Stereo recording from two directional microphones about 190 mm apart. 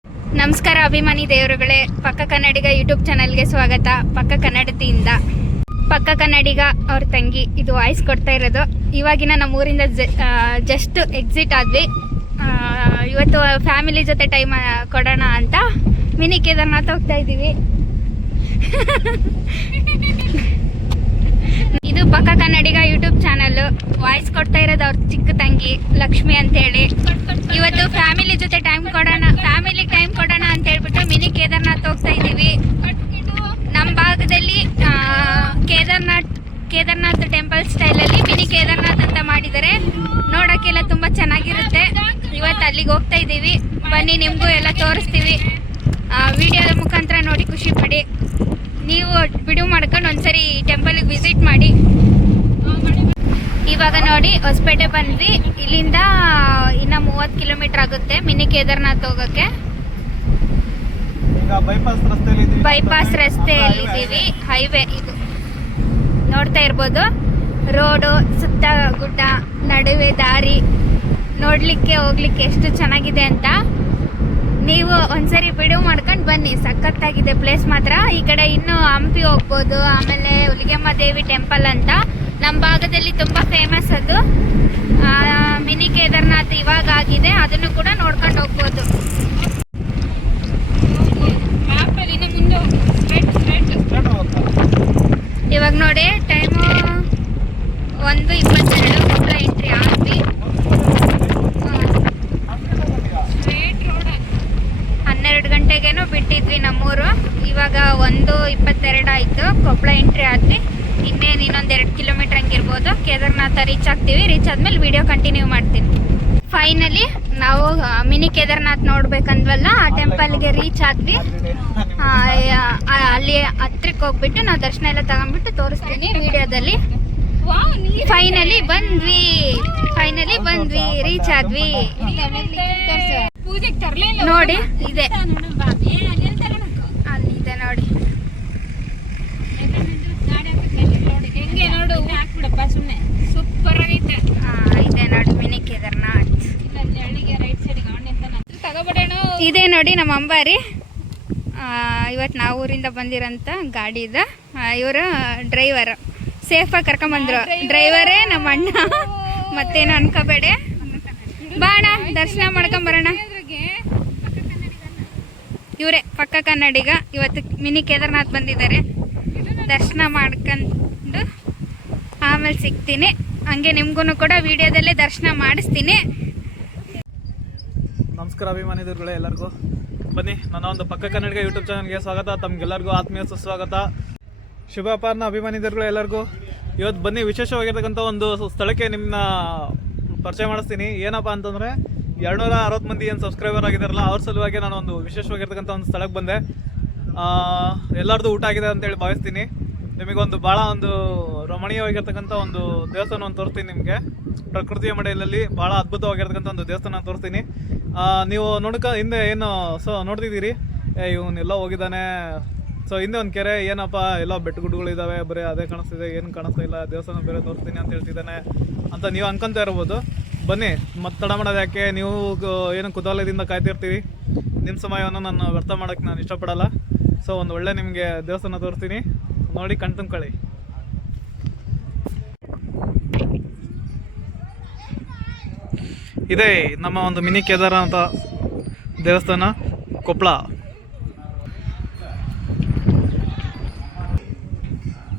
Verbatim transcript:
ನಮಸ್ಕಾರ ಅಭಿಮಾನಿ ದೇವರುಗಳೇ, ಪಕ್ಕ ಕನ್ನಡಿಗ ಯೂಟ್ಯೂಬ್ ಚಾನಲ್ಗೆ ಸ್ವಾಗತ. ಪಕ್ಕ ಕನ್ನಡತಿಯಿಂದ ಪಕ್ಕ ಕನ್ನಡಿಗ ಅವ್ರ ತಂಗಿ ಇದು ವಾಯ್ಸ್ ಕೊಡ್ತಾ ಇರೋದು. ಇವಾಗಿನ ನಮ್ಮ ಊರಿಂದ ಜಸ್ಟ್ ಎಕ್ಸಿಟ್ ಆದ್ವಿ. ಇವತ್ತು ಫ್ಯಾಮಿಲಿ ಜೊತೆ ಟೈಮ್ ಕೊಡೋಣ ಅಂತ ಮಿನಿ ಕೇದಾರ್ನಾಥ್ ಹೋಗ್ತಾ ಇದ್ದೀವಿ. ಇದು ಪಕ್ಕ ಕನ್ನಡಿಗ ಯೂಟ್ಯೂಬ್ ಚಾನಲ್. ವಾಯ್ಸ್ ಕೊಡ್ತಾ ಇರೋದು ಅವ್ರ ಚಿಕ್ಕ ತಂಗಿ ಲಕ್ಷ್ಮಿ ಅಂತೇಳಿ. ಇವತ್ತು ಫ್ಯಾಮಿಲಿ ಜೊತೆ ಟೈಮ್ ಕೊಡೋಣ ಫ್ಯಾಮಿಲಿ ಟೈಮ್ ಕೊಡೋಣ ಅಂತ ಹೇಳ್ಬಿಟ್ಟು ಮಿನಿ ಕೇದಾರ್ನಾಥ್ ಹೋಗ್ತಾ ಇದ್ದೀವಿ. ನಮ್ಮ ಭಾಗದಲ್ಲಿ ಕೇದಾರ್ನಾಥ್ ಕೇದಾರ್ನಾಥ್ ಟೆಂಪಲ್ ಸ್ಟೈಲಲ್ಲಿ ಮಿನಿ ಕೇದಾರ್ನಾಥ್ ಅಂತ ಮಾಡಿದ್ದಾರೆ. ನೋಡೋಕ್ಕೆಲ್ಲ ತುಂಬ ಚೆನ್ನಾಗಿರುತ್ತೆ. ಇವತ್ತು ಅಲ್ಲಿಗೆ ಹೋಗ್ತಾ ಇದ್ದೀವಿ. ಬನ್ನಿ, ನಿಮಗೂ ಎಲ್ಲ ತೋರಿಸ್ತೀವಿ. ವಿಡಿಯೋದ ಮುಖಾಂತರ ನೋಡಿ ಖುಷಿ ಪಡಿ. ನೀವು ಬಿಡು ಮಾಡ್ಕೊಂಡು ಒಂದ್ಸರಿ ಟೆಂಪಲ್ಗೆ ವಿಸಿಟ್ ಮಾಡಿ. ಇವಾಗ ನೋಡಿ ಹೊಸಪೇಟೆ ಬಂದ್ವಿ. ಇಲ್ಲಿಂದ ಇನ್ನು ಮೂವತ್ತು ಕಿಲೋಮೀಟರ್ ಆಗುತ್ತೆ ಮಿನಿ ಕೇದಾರ್ನಾಥ್ ಹೋಗೋಕ್ಕೆ. ಬೈಪಾಸ್ ರಸ್ತೆಯಲ್ಲಿದ್ದೀವಿ. ಹೈವೇ ಇದು ನೋಡ್ತಾ ಇರ್ಬೋದು. ರೋಡು, ಸುತ್ತ ಗುಡ್ಡ, ನಡುವೆ ದಾರಿ, ನೋಡ್ಲಿಕ್ಕೆ ಹೋಗ್ಲಿಕ್ಕೆ ಎಷ್ಟು ಚೆನ್ನಾಗಿದೆ ಅಂತ. ನೀವು ಒಂದ್ಸರಿ ಬಿಡು ಮಾಡ್ಕೊಂಡು ಬನ್ನಿ. ಸಖತ್ತಾಗಿದೆ ಪ್ಲೇಸ್ ಮಾತ್ರ. ಈ ಕಡೆ ಇನ್ನು ಹಂಪಿ ಹೋಗ್ಬೋದು, ಆಮೇಲೆ ಹುಲಿಗೆಮ್ಮ ದೇವಿ ಟೆಂಪಲ್ ಅಂತ ನಮ್ಮ ಭಾಗದಲ್ಲಿ ತುಂಬ ಫೇಮಸ್ ಅದು. ಮಿನಿ ಕೇದಾರ್ನಾಥ್ ಇವಾಗ ಆಗಿದೆ, ಅದನ್ನು ಕೂಡ ನೋಡ್ಕೊಂಡು ಹೋಗ್ಬೋದು. ಇವಾಗ ನೋಡಿ ಟೈಮು ಒಂದು ಇಪ್ಪತ್ತೆರಡು. ಫುಲ್ ಎಂಟ್ರಿ ಆದ್ವಿ. ಹನ್ನೆರಡು ಗಂಟೆಗೇನೋ ಬಿಟ್ಟಿದ್ವಿ ನಮ್ಮೂರು. ಇವಾಗ ಒಂದು ಇಪ್ಪತ್ತೆರಡು ಆಯಿತು. ಕೊಪ್ಪಳ ಎಂಟ್ರಿ ಆದ್ವಿ. ಇನ್ನೇನು ಇನ್ನೊಂದು ಎರಡು ಕಿಲೋಮೀಟರ್ ಹಂಗಿರ್ಬೋದು. ಕೇದಾರ್ನಾಥ ರೀಚ್ ಆಗ್ತೀವಿ. ರೀಚ್ ಆದ್ಮೇಲೆ ವಿಡಿಯೋ ಕಂಟಿನ್ಯೂ ಮಾಡ್ತೀನಿ. ಫೈನಲಿ ನಾವು ಮಿನಿ ಕೇದಾರ್ನಾಥ್ ನೋಡ್ಬೇಕಂದ್ವಲ್ಲ, ಆ ಟೆಂಪಲ್ಗೆ ರೀಚ್ ಆದ್ವಿ. ಅಲ್ಲಿ ಹತ್ರಕ್ಕೆ ಹೋಗ್ಬಿಟ್ಟು ನಾವು ದರ್ಶನ ಎಲ್ಲ ತಗೊಂಡ್ಬಿಟ್ಟು ತೋರಿಸ್ತೀನಿ ವಿಡಿಯೋದಲ್ಲಿ. ಫೈನಲಿ ಬಂದ್ವಿ ಫೈನಲಿ ಬಂದ್ವಿ ರೀಚ್ ಆದ್ವಿ. ನೋಡಿ ಇದೆ, ಅಲ್ಲಿದೆ ನೋಡಿ. ಸೂಪರ್ ಆಗೈತೆ. ಇದೆ ನೋಡಿ ಮಿನಿ ಕೇದಾರ್ನಾಥ್. ಇದೆ ನೋಡಿ ನಮ್ಮ ಅಂಬಾರಿ. ಇವತ್ತು ನಾವು ಊರಿಂದ ಬಂದಿರೋಂಥ ಗಾಡಿ ಇದೆ. ಇವರು ಡ್ರೈವರ್. ಸೇಫಾಗಿ ಕರ್ಕೊಂಬಂದ್ರು. ಡ್ರೈವರೇ ನಮ್ಮ ಅಣ್ಣ. ಮತ್ತೇನು ಅನ್ಕೋಬೇಡಿ. ಬಾಣ ದರ್ಶನ ಮಾಡ್ಕೊಂಬರೋಣ. ಇವರೇ ಪಕ್ಕ ಕನ್ನಡಿಗ. ಇವತ್ತು ಮಿನಿ ಕೇದಾರ್ನಾಥ್ ಬಂದಿದ್ದಾರೆ. ದರ್ಶನ ಮಾಡ್ಕೊಂಡು ಆಮೇಲೆ ಸಿಗ್ತೀನಿ. ಹಂಗೆ ನಿಮ್ಗೂ ಕೂಡ ವಿಡಿಯೋದಲ್ಲೇ ದರ್ಶನ ಮಾಡಿಸ್ತೀನಿ. ನಮಸ್ಕಾರ ಅಭಿಮಾನಿದರುಗಳೇ ಎಲ್ಲರಿಗೂ. ಬನ್ನಿ, ನನ್ನ ಒಂದು ಪಕ್ಕ ಕನ್ನಡಿಗ ಯೂಟ್ಯೂಬ್ ಚಾನಲ್ಗೆ ಸ್ವಾಗತ. ತಮ್ಗೆಲ್ಲರಿಗೂ ಆತ್ಮೀಯ ಸುಸ್ವಾಗತ. ಶುಭ ಅಪಾರ್ನ ಅಭಿಮಾನಿದರುಗಳು ಎಲ್ಲರಿಗೂ. ಇವತ್ತು ಬನ್ನಿ, ವಿಶೇಷವಾಗಿರ್ತಕ್ಕಂಥ ಒಂದು ಸ್ಥಳಕ್ಕೆ ನಿಮ್ಮನ್ನ ಪರಿಚಯ ಮಾಡಿಸ್ತೀನಿ. ಏನಪ್ಪ ಅಂತಂದರೆ, ಎರಡುನೂರ ಅರವತ್ತು ಮಂದಿ ಏನು ಸಬ್ಸ್ಕ್ರೈಬರ್ ಆಗಿದ್ದಾರಲ್ಲ, ಅವ್ರ ಸಲುವಾಗಿ ನಾನು ಒಂದು ವಿಶೇಷವಾಗಿರ್ತಕ್ಕಂಥ ಒಂದು ಸ್ಥಳಕ್ಕೆ ಬಂದೆ. ಎಲ್ಲರದ್ದು ಊಟ ಆಗಿದೆ ಅಂತೇಳಿ ಭಾವಿಸ್ತೀನಿ. ನಿಮಗೊಂದು ಭಾಳ ಒಂದು ರಮಣೀಯವಾಗಿರ್ತಕ್ಕಂಥ ಒಂದು ದೇವಸ್ಥಾನವನ್ನು ತೋರಿಸ್ತೀನಿ. ನಿಮಗೆ ಪ್ರಕೃತಿಯ ಮಡೆಯಲ್ಲಿ ಭಾಳ ಅದ್ಭುತವಾಗಿರ್ತಕ್ಕಂಥ ಒಂದು ದೇವಸ್ಥಾನ ತೋರಿಸ್ತೀನಿ. ನೀವು ನೋಡ್ಕ ಹಿಂದೆ ಏನು ಸೊ ನೋಡ್ತಿದ್ದೀರಿ, ಇವನ್ನೆಲ್ಲ ಹೋಗಿದ್ದಾನೆ. ಸೊ ಹಿಂದೆ ಒಂದು ಕೆರೆ, ಏನಪ್ಪ ಎಲ್ಲ ಬೆಟ್ಟಗುಡ್ಡುಗಳಿದ್ದಾವೆ, ಬರೀ ಅದೇ ಕಾಣಿಸ್ತಿದೆ, ಏನು ಕಾಣಿಸ್ತಾ ಇಲ್ಲ, ದೇವಸ್ಥಾನ ಬೇರೆ ತೋರಿಸ್ತೀನಿ ಅಂತ ಹೇಳ್ತಿದ್ದಾನೆ ಅಂತ ನೀವು ಅನ್ಕೊಂತ ಇರ್ಬೋದು. ಬನ್ನಿ, ಮತ್ತೆ ತಡ ಮಾಡೋದು ಯಾಕೆ, ನೀವು ಏನು ಕುತೂಹಲದಿಂದ ಕಾಯ್ತಿರ್ತೀವಿ. ನಿಮ್ಮ ಸಮಯವನ್ನು ನಾನು ವ್ಯರ್ಥ ಮಾಡೋಕ್ಕೆ ನಾನು ಇಷ್ಟಪಡಲ್ಲ. ಸೊ ಒಂದು ಒಳ್ಳೆ ನಿಮಗೆ ದೇವಸ್ಥಾನ ತೋರಿಸ್ತೀನಿ, ನೋಡಿ ಕಣ್ ತುಂಬ್ಕೊಳ್ಳಿ. ಇದೇ ನಮ್ಮ ಒಂದು ಮಿನಿ ಕೇದಾರನಾಥ ದೇವಸ್ಥಾನ, ಕೊಪ್ಪಳ.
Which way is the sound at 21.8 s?
5° right (ahead or behind).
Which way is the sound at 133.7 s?
35° left (ahead or behind).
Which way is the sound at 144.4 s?
10° left (ahead or behind).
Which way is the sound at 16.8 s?
10° left (ahead or behind).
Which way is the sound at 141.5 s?
30° left (ahead or behind).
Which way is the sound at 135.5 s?
Centre (ahead or behind).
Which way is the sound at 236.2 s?
Centre (ahead or behind).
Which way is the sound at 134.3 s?
5° left (ahead or behind).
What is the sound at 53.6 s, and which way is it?
Speech, 5° left (ahead or behind).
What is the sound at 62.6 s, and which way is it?
Speech, 10° left (ahead or behind).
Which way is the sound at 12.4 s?
15° left (ahead or behind).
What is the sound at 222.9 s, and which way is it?
Speech, centre (ahead or behind).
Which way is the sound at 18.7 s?
Centre (ahead or behind).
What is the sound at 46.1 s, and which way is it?
Vehicle, centre (ahead or behind).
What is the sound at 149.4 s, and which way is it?
Speech, 5° left (ahead or behind).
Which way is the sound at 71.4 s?
5° left (ahead or behind).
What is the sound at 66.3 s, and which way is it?
Vehicle, 10° left (ahead or behind).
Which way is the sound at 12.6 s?
5° right (ahead or behind).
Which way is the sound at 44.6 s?
Centre (ahead or behind).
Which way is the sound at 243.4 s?
5° left (ahead or behind).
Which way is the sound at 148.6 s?
45° left (ahead or behind).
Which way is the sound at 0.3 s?
Centre (ahead or behind).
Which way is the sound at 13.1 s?
10° left (ahead or behind).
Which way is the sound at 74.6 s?
10° left (ahead or behind).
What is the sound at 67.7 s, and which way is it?
Vehicle, 10° left (ahead or behind).